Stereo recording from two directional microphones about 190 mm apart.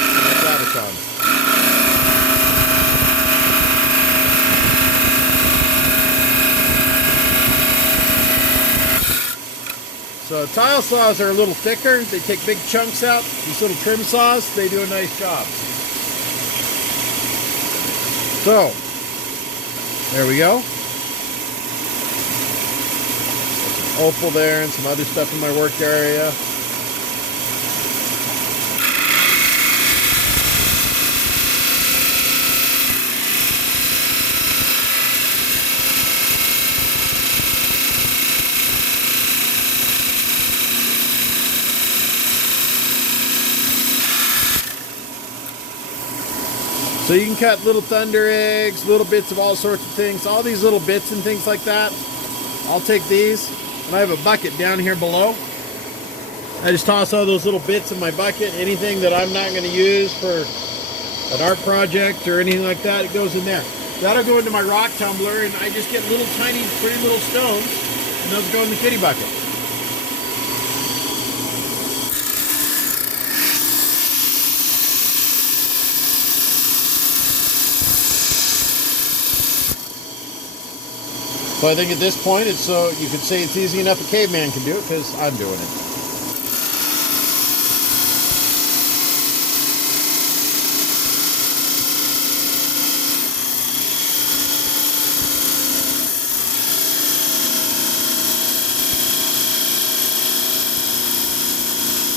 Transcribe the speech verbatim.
Travis on. So tile saws are a little thicker. They take big chunks out. These little trim saws, they do a nice job. So, there we go. Some opal there and some other stuff in my work area. So you can cut little thunder eggs, little bits of all sorts of things, all these little bits and things like that. I'll take these, and I have a bucket down here below. I just toss all those little bits in my bucket. Anything that I'm not going to use for an art project or anything like that, it goes in there. That'll go into my rock tumbler, and I just get little tiny, pretty little stones, and those go in the kitty bucket. So I think at this point, it's so you could say it's easy enough a caveman can do it, because I'm doing it.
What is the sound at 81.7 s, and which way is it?
Speech, 45° left (ahead or behind).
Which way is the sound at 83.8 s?
50° left (ahead or behind).